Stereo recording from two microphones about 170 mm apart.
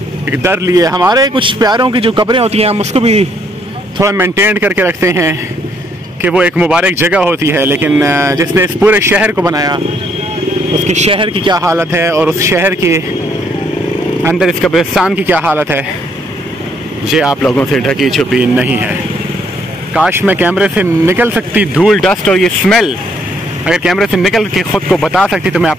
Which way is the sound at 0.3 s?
15° right (ahead or behind).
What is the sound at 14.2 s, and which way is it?
Speech, 5° right (ahead or behind).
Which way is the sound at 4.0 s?
15° right (ahead or behind).